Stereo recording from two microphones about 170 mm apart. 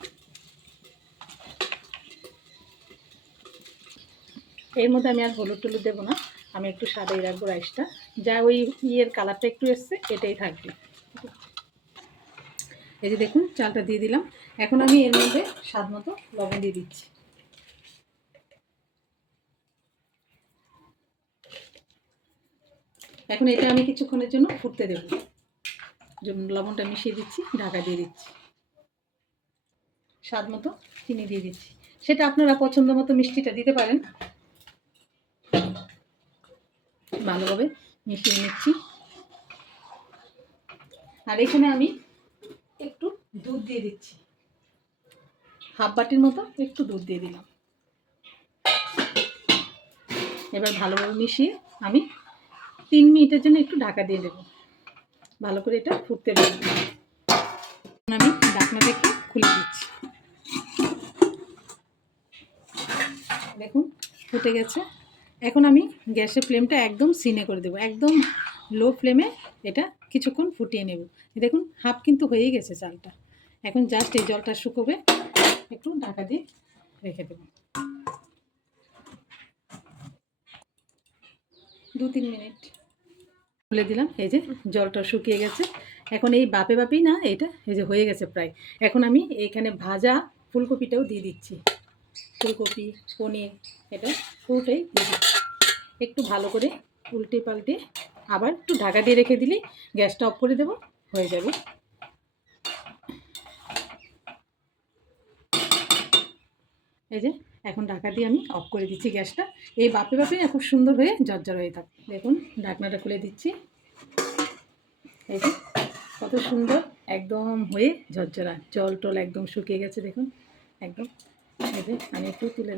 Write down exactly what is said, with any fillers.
এর মধ্যে আমি আর হলুদ টলুদ দেবো না, আমি একটু সাদাই রাখবো রাইসটা, যা ওই ইয়ের কালারটা একটু এসছে এটাই থাকবে। এই যে দেখুন চালটা দিয়ে দিলাম। এখন আমি এর মধ্যে স্বাদ মতো লবণ দিয়ে দিচ্ছি। এখন এটা আমি কিছুক্ষণের জন্য ফুটতে দেব। লবণটা মিশিয়ে দিচ্ছি, ঢাকা দিয়ে দিচ্ছি। স্বাদ মতো চিনি দিয়ে দিচ্ছি, সেটা আপনারা পছন্দ মতো মিষ্টিটা দিতে পারেন। ভালোভাবে মিশিয়ে নিচ্ছি। আর এখানে আমি একটু দুধ দিয়ে দিচ্ছি, হাফ বাটির মতো একটু দুধ দিয়ে দিলাম। এবার ভালোভাবে মিশিয়ে আমি তিন মিনিটের জন্য একটু ঢাকা দিয়ে দেব। ভালো করে এটা ফুটতে দেব। আমি ঢাকনাটা একটু খুলে দিচ্ছি। দেখুন ফুটে গেছে। এখন আমি গ্যাসের ফ্লেমটা একদম সিনে করে দেবো, একদম লো ফ্লেমে এটা কিছুক্ষণ ফুটিয়ে নেব। দেখুন হাফ কিন্তু হয়ে গেছে চালটা। এখন জাস্ট এই জলটা শুকোবে, একটু ঢাকা দিয়ে রেখে দেব। দু তিন মিনিট খুলে দিলাম। এই যে জলটা শুকিয়ে গেছে। এখন এই বাপে বাপেই না এটা এই যে হয়ে গেছে প্রায়। এখন আমি এইখানে ভাজা ফুলকপিটাও দিয়ে দিচ্ছি। ফুলকপি, পনির, এটা পুরোটাই দিয়ে দিচ্ছি। একটু ভালো করে উল্টে পাল্টে আবার একটু ঢাকা দিয়ে রেখে দিলে গ্যাসটা অফ করে দেব, হয়ে যাবে। এই যে এখন ঢাকা দিয়ে আমি অফ করে দিচ্ছি গ্যাসটা। এই বাপে বাপে খুব সুন্দর হয়ে ঝরঝর হয়ে থাকে। দেখুন ঢাকনাটা খুলে দিচ্ছি। এই যে কত সুন্দর একদম হয়ে ঝরঝরা, জল টল একদম শুকিয়ে গেছে। দেখুন একদম। এই যে আমি একটু তুলে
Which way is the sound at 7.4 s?
50° right (ahead or behind).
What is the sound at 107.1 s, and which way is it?
A woman's voice, 55° right (ahead or behind).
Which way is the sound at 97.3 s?
65° right (ahead or behind).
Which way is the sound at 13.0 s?
55° right (ahead or behind).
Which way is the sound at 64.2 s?
50° left (ahead or behind).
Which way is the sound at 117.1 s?
60° right (ahead or behind).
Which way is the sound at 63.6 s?
65° left (ahead or behind).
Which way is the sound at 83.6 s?
55° right (ahead or behind).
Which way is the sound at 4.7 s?
50° right (ahead or behind).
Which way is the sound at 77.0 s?
60° left (ahead or behind).